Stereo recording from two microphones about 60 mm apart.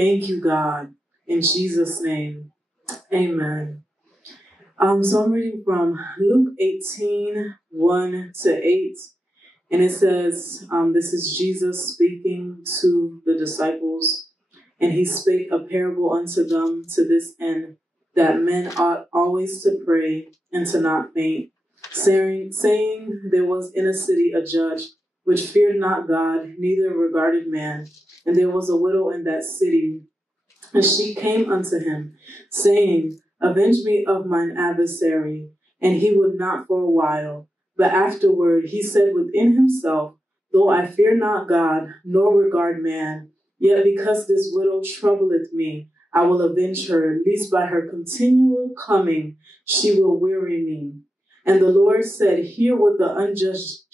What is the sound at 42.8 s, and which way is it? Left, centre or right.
Speech, right.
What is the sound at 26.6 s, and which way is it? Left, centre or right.
Speech, right.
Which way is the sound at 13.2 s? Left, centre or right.
Right.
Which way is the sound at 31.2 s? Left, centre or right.
Right.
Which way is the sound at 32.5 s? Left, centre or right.
Right.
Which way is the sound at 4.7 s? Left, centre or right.
Right.